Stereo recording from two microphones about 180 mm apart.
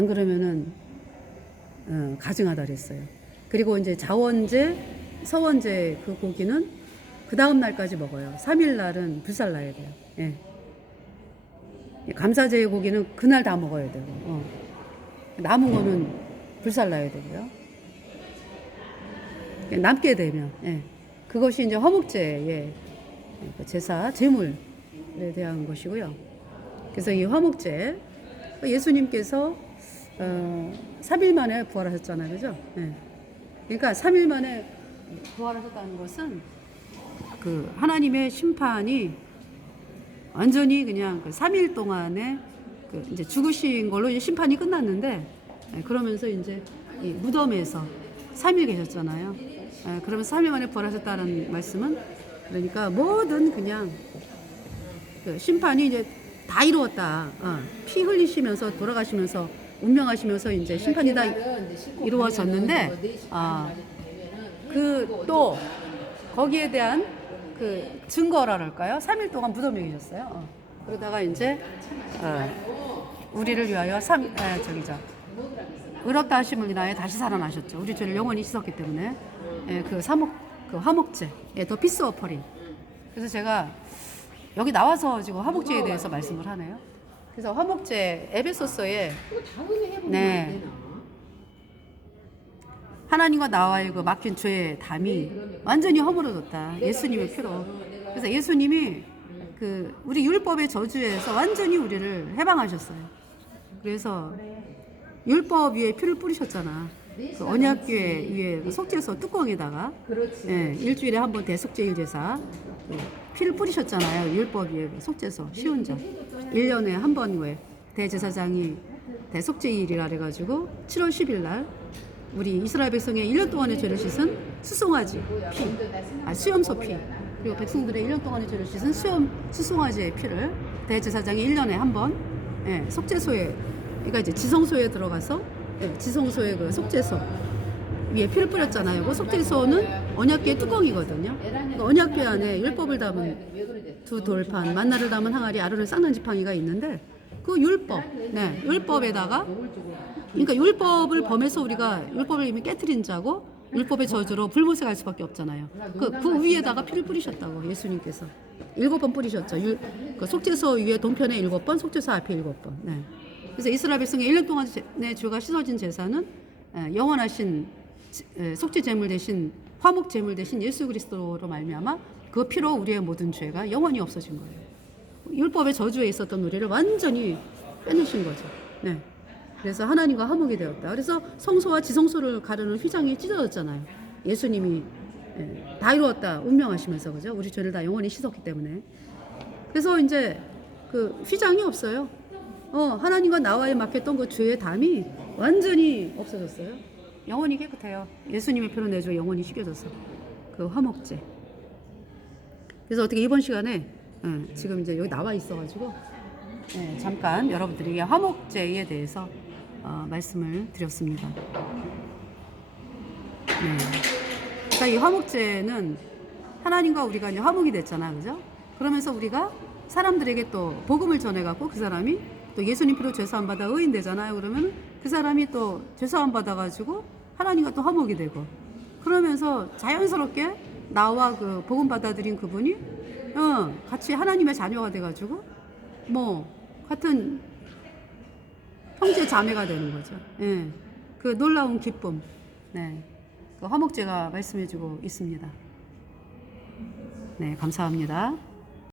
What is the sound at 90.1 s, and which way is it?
Speech, 5° right (ahead or behind).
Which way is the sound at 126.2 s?
20° right (ahead or behind).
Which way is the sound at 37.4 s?
5° right (ahead or behind).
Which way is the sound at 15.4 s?
15° right (ahead or behind).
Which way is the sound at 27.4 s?
15° right (ahead or behind).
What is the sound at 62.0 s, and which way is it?
A woman's voice, 10° left (ahead or behind).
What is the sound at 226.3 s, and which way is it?
Speech, 15° right (ahead or behind).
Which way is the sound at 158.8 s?
20° right (ahead or behind).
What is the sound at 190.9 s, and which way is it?
Speech, 20° right (ahead or behind).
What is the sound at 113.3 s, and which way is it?
A woman's voice, 15° right (ahead or behind).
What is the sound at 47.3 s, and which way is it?
A woman's voice, 20° right (ahead or behind).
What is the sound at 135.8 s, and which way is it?
Speech, 20° right (ahead or behind).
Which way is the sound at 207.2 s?
10° right (ahead or behind).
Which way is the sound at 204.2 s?
10° right (ahead or behind).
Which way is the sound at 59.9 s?
15° right (ahead or behind).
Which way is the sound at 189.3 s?
20° right (ahead or behind).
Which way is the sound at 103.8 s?
10° right (ahead or behind).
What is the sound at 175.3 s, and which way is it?
A woman's voice, 25° right (ahead or behind).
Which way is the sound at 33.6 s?
15° right (ahead or behind).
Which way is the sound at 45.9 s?
20° right (ahead or behind).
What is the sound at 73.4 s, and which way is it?
A woman's voice, 10° right (ahead or behind).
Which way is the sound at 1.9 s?
10° right (ahead or behind).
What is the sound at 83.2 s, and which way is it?
Speech, 5° right (ahead or behind).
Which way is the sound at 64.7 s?
10° right (ahead or behind).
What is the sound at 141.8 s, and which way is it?
Speech, 20° right (ahead or behind).